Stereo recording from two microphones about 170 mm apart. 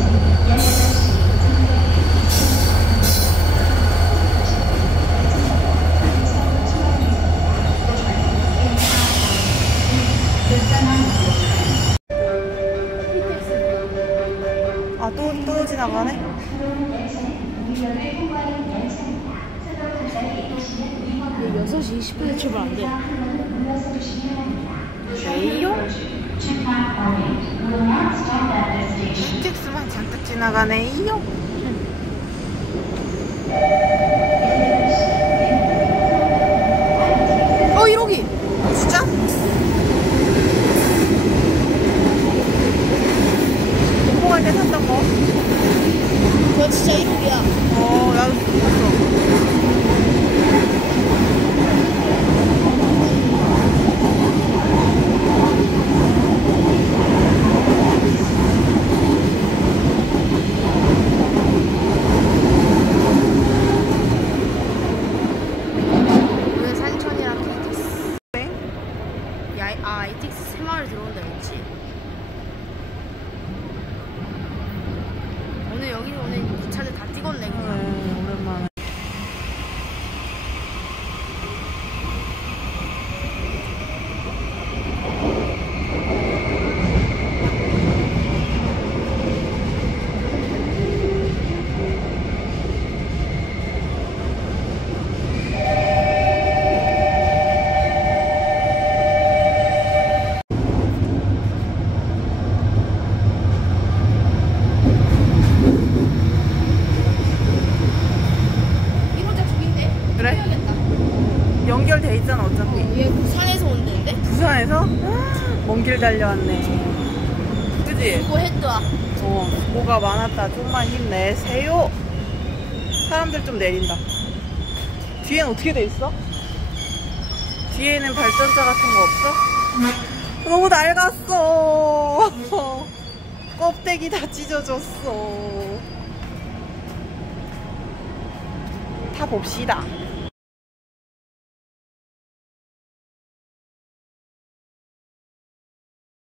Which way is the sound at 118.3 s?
30° right (ahead or behind).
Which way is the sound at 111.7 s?
10° right (ahead or behind).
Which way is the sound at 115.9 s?
15° right (ahead or behind).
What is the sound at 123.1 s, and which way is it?
Speech, 5° right (ahead or behind).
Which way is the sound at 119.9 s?
10° right (ahead or behind).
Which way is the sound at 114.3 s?
15° right (ahead or behind).